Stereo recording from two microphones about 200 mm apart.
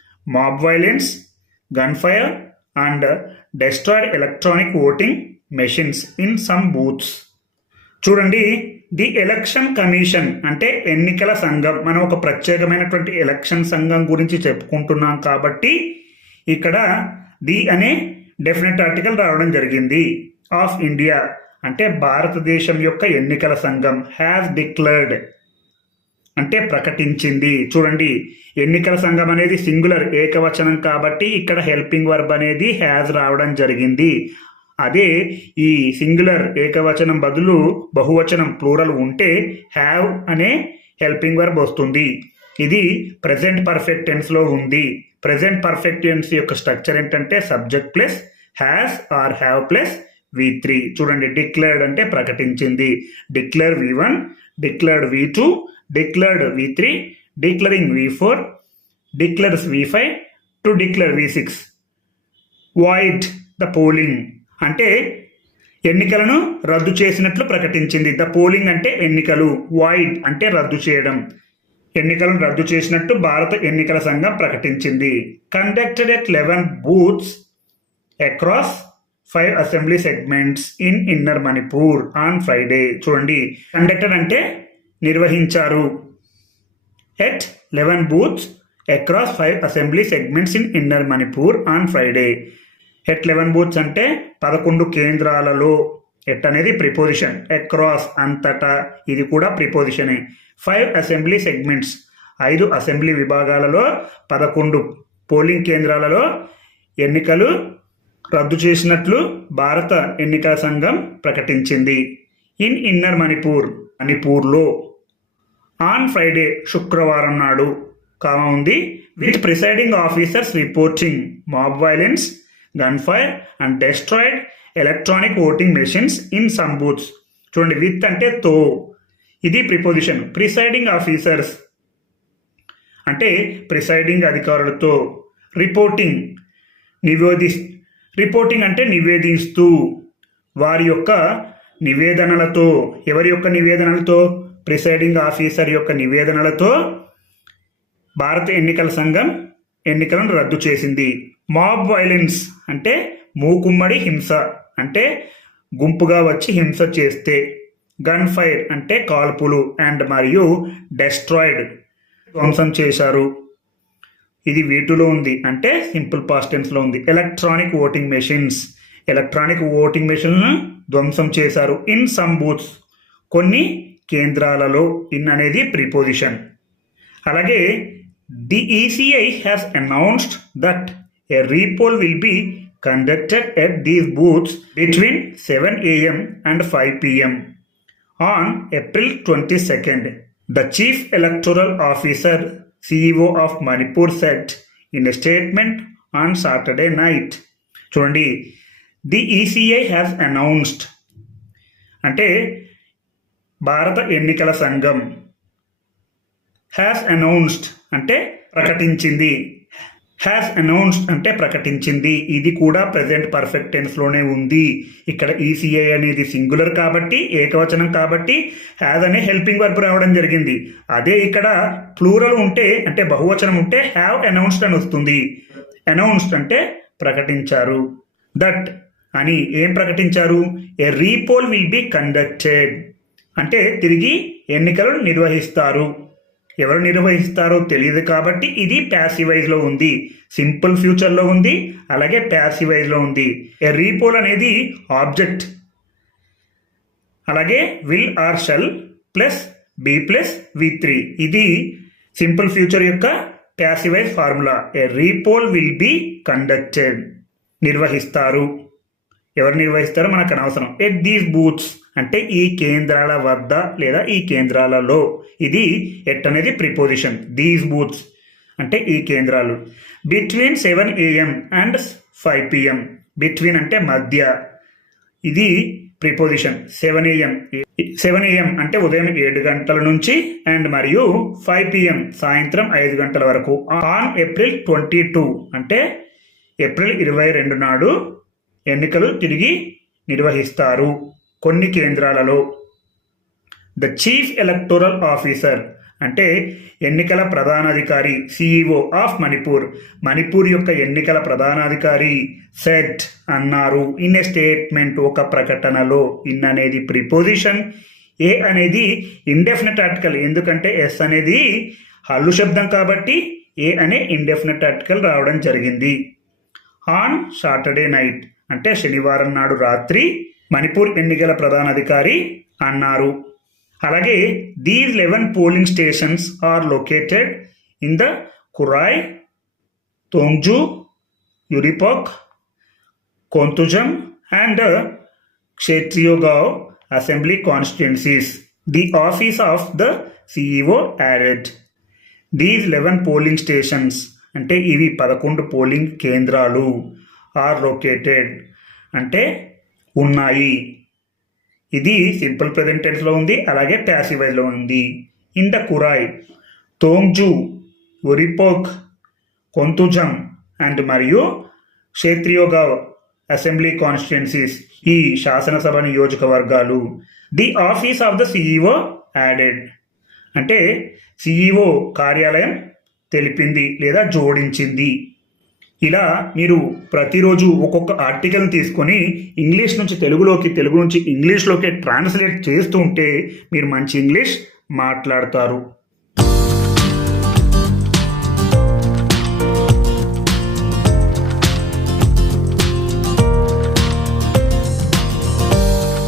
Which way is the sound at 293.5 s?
40° left (ahead or behind).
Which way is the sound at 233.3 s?
40° left (ahead or behind).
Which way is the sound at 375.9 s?
35° left (ahead or behind).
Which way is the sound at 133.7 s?
40° left (ahead or behind).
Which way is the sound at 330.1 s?
40° left (ahead or behind).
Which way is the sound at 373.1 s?
35° left (ahead or behind).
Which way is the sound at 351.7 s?
35° left (ahead or behind).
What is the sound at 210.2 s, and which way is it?
A man's voice, 40° left (ahead or behind).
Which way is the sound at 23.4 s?
40° left (ahead or behind).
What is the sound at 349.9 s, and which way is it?
Speech, 40° left (ahead or behind).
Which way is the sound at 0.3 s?
40° left (ahead or behind).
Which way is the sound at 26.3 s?
35° left (ahead or behind).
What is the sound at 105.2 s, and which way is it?
Speech, 40° left (ahead or behind).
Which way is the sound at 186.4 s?
40° left (ahead or behind).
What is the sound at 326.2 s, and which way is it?
Speech, 40° left (ahead or behind).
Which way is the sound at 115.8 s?
40° left (ahead or behind).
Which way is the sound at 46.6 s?
40° left (ahead or behind).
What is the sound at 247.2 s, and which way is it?
Speech, 40° left (ahead or behind).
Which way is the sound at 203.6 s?
40° left (ahead or behind).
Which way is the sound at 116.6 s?
45° left (ahead or behind).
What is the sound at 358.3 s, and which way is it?
Speech, 40° left (ahead or behind).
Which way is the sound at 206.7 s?
40° left (ahead or behind).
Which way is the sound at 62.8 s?
40° left (ahead or behind).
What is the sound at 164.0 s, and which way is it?
A man's voice, 40° left (ahead or behind).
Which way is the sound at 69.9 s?
40° left (ahead or behind).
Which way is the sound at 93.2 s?
40° left (ahead or behind).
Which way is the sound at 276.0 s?
40° left (ahead or behind).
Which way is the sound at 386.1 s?
Centre (ahead or behind).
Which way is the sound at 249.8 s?
40° left (ahead or behind).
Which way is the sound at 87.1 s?
40° left (ahead or behind).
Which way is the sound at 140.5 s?
40° left (ahead or behind).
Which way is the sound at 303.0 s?
40° left (ahead or behind).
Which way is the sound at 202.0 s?
40° left (ahead or behind).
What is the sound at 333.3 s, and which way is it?
Speech, 40° left (ahead or behind).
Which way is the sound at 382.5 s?
35° left (ahead or behind).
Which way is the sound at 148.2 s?
40° left (ahead or behind).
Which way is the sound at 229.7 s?
40° left (ahead or behind).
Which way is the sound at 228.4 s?
40° left (ahead or behind).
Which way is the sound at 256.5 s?
40° left (ahead or behind).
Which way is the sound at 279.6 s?
40° left (ahead or behind).